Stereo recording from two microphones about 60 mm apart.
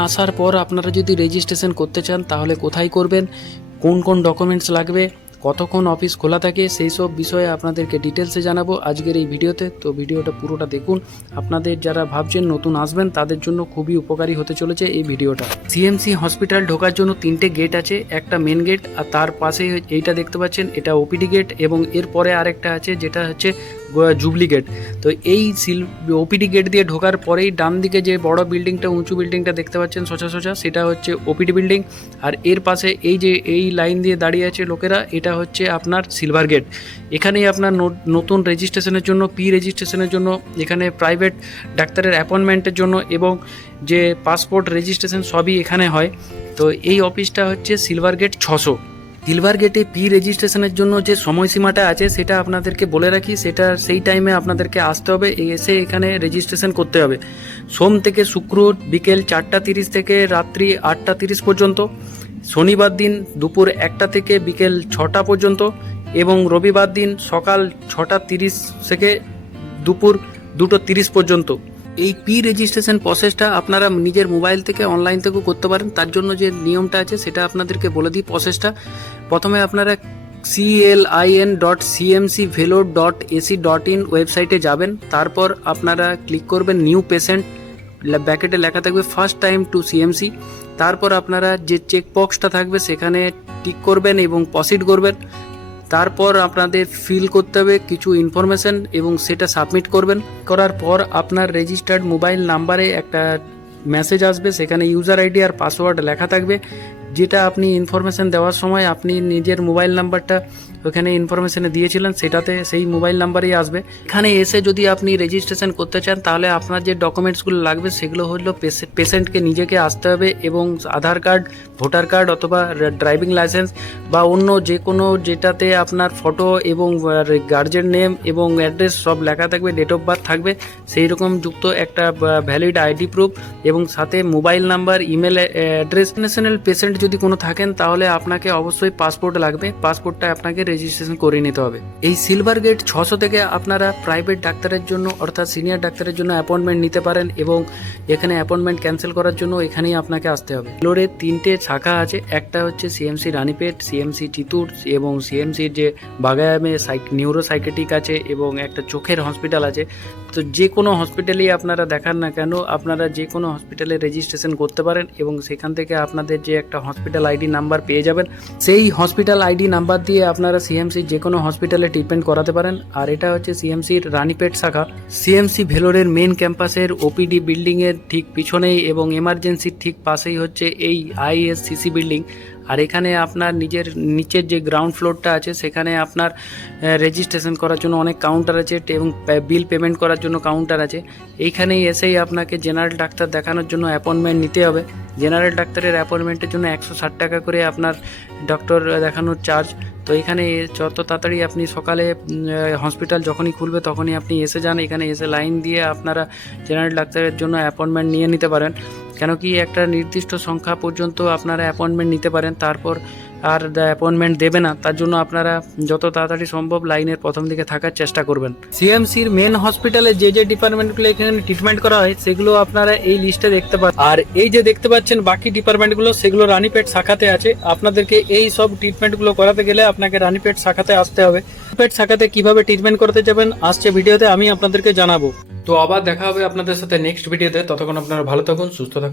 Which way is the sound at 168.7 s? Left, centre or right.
Left.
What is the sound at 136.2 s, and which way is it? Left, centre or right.
Speech, left.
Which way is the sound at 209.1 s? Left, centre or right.
Left.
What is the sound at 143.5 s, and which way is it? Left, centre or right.
Speech, left.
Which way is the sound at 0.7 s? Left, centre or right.
Left.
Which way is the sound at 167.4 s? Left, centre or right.
Left.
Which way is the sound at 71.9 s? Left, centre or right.
Left.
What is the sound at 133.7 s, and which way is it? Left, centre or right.
Speech, left.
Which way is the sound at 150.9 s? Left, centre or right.
Left.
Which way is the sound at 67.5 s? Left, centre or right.
Left.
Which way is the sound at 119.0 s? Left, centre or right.
Left.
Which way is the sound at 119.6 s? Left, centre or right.
Left.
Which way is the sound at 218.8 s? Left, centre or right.
Left.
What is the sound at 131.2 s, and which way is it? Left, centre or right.
Speech, centre.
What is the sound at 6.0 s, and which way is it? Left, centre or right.
Speech, left.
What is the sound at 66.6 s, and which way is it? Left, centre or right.
Speech, left.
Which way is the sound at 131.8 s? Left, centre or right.
Left.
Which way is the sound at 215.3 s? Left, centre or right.
Left.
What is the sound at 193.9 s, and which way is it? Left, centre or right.
Speech, left.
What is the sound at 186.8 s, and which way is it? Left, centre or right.
Speech, left.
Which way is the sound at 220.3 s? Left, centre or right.
Left.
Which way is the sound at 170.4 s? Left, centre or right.
Left.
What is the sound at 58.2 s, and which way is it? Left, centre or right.
Speech, left.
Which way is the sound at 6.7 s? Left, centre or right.
Left.